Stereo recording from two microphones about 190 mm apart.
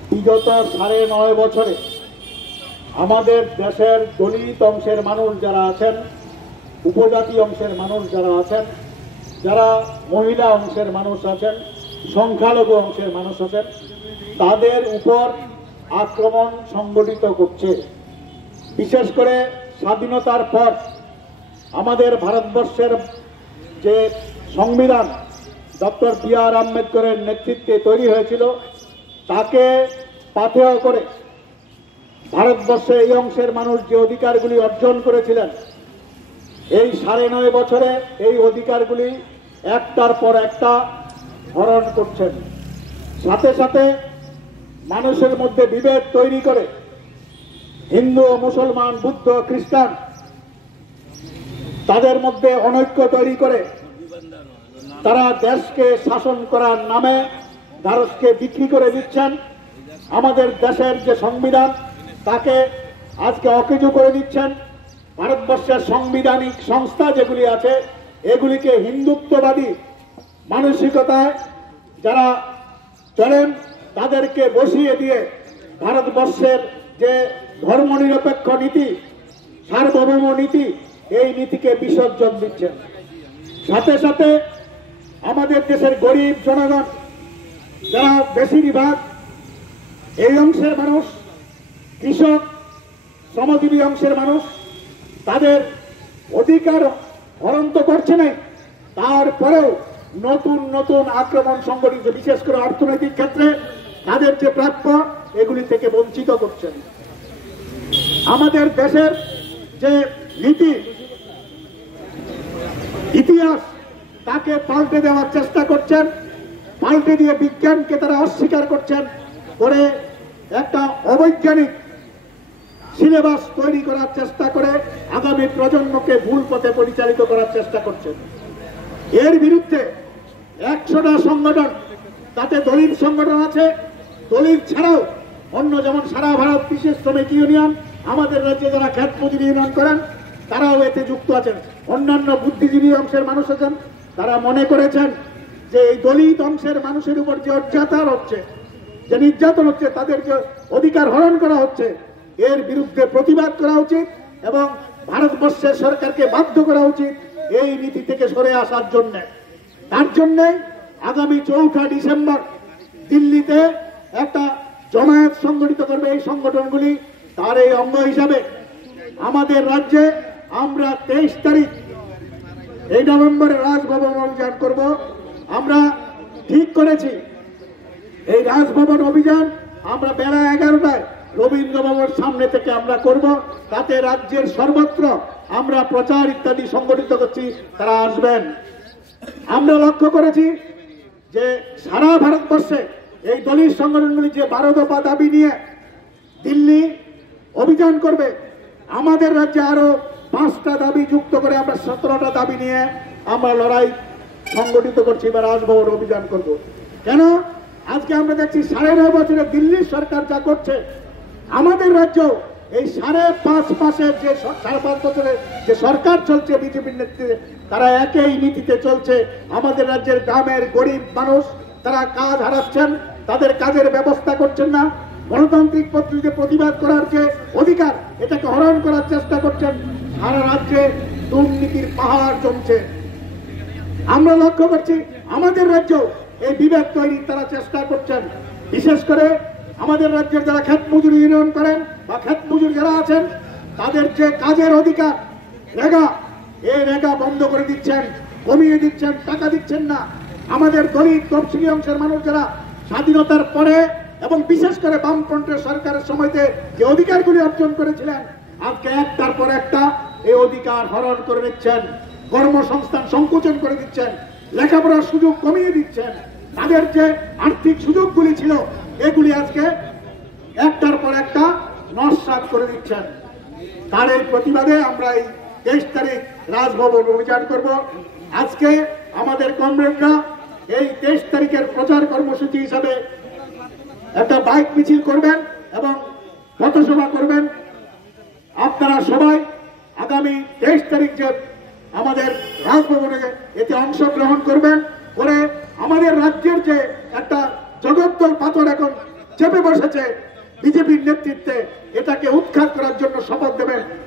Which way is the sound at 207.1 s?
Centre (ahead or behind).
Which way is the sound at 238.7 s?
5° left (ahead or behind).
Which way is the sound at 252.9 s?
Centre (ahead or behind).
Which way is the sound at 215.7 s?
Centre (ahead or behind).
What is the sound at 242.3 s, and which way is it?
A man's voice, 5° right (ahead or behind).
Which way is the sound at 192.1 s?
5° right (ahead or behind).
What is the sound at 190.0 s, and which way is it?
A man's voice, 5° left (ahead or behind).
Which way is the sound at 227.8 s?
Centre (ahead or behind).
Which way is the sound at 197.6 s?
5° left (ahead or behind).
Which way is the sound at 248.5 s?
5° right (ahead or behind).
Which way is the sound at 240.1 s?
Centre (ahead or behind).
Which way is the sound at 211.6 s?
5° left (ahead or behind).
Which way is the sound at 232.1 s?
Centre (ahead or behind).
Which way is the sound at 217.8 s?
5° left (ahead or behind).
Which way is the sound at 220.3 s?
5° right (ahead or behind).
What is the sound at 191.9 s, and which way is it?
Speech, 15° left (ahead or behind).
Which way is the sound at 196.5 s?
20° left (ahead or behind).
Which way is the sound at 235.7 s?
Centre (ahead or behind).